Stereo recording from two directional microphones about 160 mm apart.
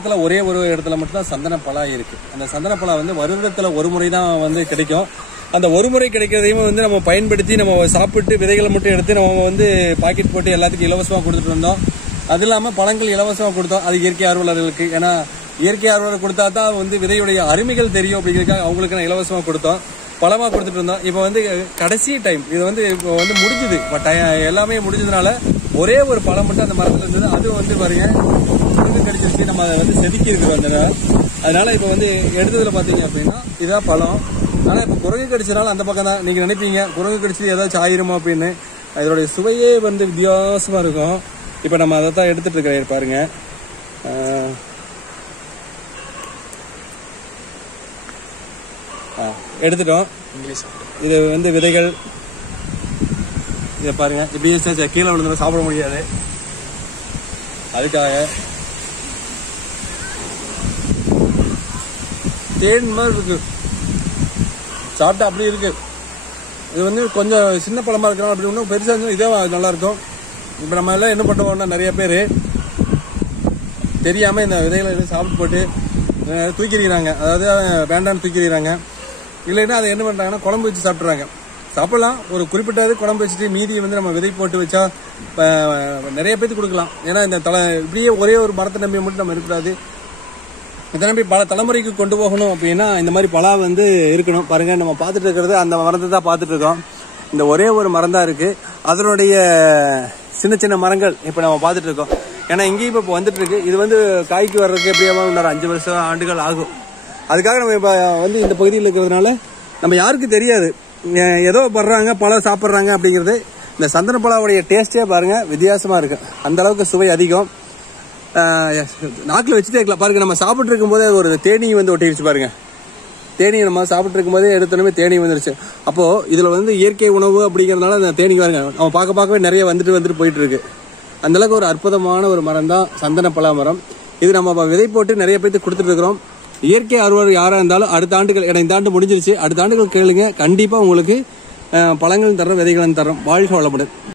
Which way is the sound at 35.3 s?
25° right (ahead or behind).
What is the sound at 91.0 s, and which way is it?
Speech, 25° right (ahead or behind).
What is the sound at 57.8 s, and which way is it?
Speech, 35° right (ahead or behind).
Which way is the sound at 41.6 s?
45° right (ahead or behind).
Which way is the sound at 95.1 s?
25° right (ahead or behind).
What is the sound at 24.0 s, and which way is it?
A man's voice, 30° right (ahead or behind).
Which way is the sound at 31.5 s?
50° right (ahead or behind).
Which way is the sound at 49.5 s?
45° right (ahead or behind).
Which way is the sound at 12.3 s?
30° right (ahead or behind).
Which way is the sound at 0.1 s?
25° right (ahead or behind).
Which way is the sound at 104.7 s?
Centre (ahead or behind).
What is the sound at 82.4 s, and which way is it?
Speech, 25° right (ahead or behind).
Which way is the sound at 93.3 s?
55° right (ahead or behind).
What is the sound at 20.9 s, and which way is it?
A man's voice, 30° right (ahead or behind).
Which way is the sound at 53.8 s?
35° right (ahead or behind).